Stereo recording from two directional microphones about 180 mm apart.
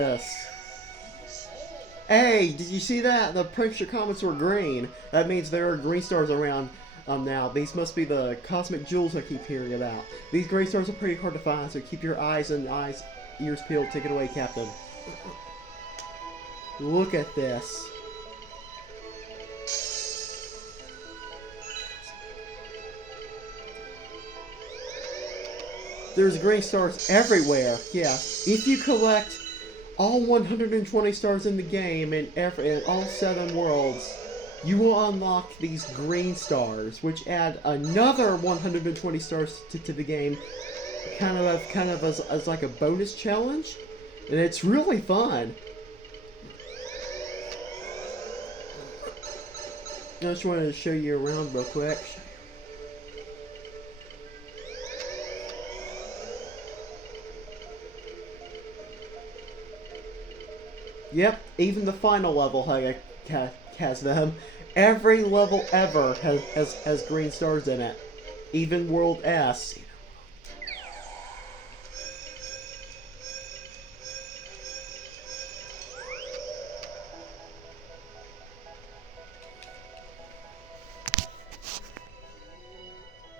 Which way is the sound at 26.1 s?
70° left (ahead or behind).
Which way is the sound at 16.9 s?
60° left (ahead or behind).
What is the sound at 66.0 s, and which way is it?
Speech, 75° left (ahead or behind).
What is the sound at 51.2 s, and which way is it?
Speech, 45° left (ahead or behind).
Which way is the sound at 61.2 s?
65° left (ahead or behind).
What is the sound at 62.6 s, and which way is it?
Speech, 65° left (ahead or behind).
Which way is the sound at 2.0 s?
75° left (ahead or behind).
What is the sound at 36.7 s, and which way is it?
Speech, 55° left (ahead or behind).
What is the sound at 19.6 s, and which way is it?
Music, 15° left (ahead or behind).